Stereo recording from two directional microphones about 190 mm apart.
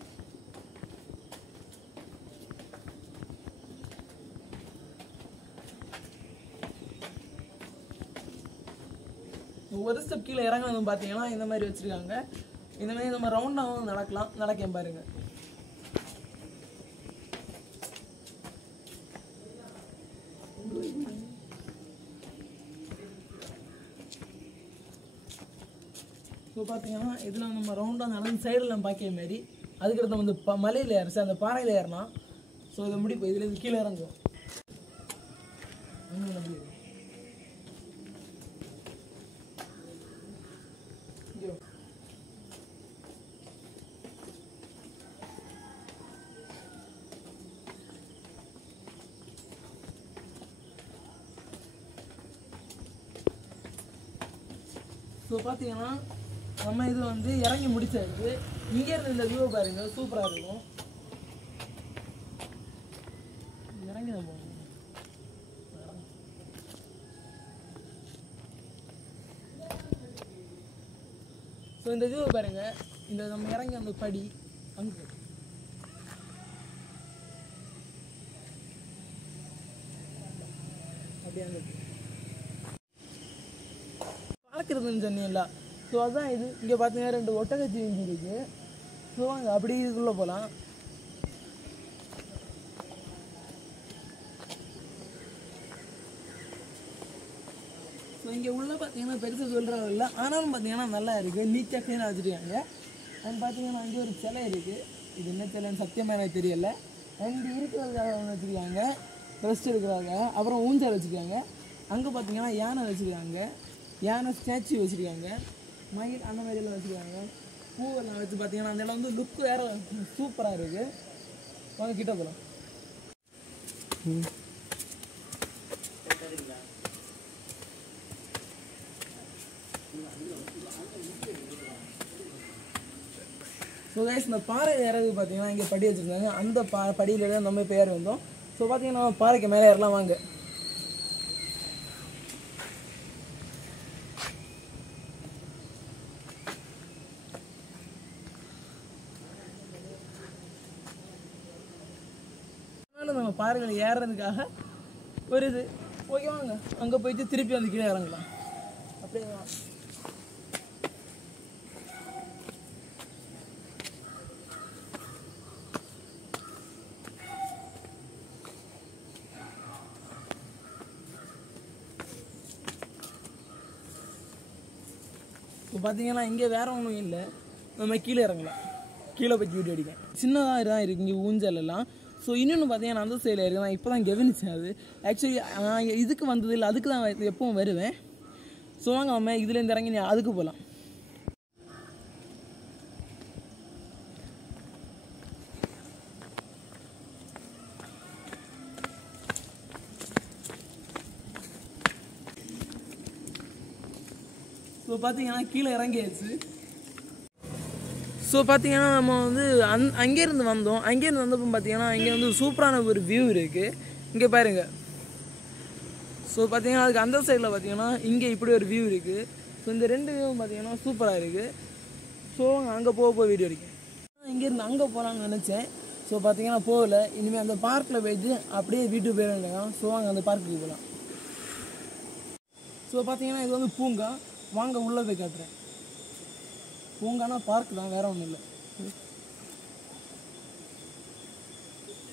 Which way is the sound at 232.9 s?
15° right (ahead or behind).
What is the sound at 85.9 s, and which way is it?
Speech, centre (ahead or behind).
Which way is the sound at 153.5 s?
15° right (ahead or behind).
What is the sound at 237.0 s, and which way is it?
Speech, 15° right (ahead or behind).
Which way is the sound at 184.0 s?
15° right (ahead or behind).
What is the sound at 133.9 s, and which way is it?
Speech, 15° right (ahead or behind).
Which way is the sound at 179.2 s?
5° right (ahead or behind).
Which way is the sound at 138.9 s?
15° right (ahead or behind).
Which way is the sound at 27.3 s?
15° right (ahead or behind).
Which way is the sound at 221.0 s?
15° left (ahead or behind).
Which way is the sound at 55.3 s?
Centre (ahead or behind).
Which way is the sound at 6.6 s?
Centre (ahead or behind).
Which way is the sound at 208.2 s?
Centre (ahead or behind).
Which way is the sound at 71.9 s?
Centre (ahead or behind).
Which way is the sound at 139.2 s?
35° right (ahead or behind).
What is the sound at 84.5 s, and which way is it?
Snake, centre (ahead or behind).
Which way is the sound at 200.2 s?
5° left (ahead or behind).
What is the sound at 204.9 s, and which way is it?
Speech, 15° right (ahead or behind).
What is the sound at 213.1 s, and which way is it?
Speech, 5° right (ahead or behind).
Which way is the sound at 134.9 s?
30° right (ahead or behind).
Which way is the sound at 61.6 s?
Centre (ahead or behind).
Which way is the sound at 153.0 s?
5° right (ahead or behind).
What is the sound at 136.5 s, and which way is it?
Speech, 15° right (ahead or behind).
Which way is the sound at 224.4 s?
5° right (ahead or behind).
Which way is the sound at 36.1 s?
Centre (ahead or behind).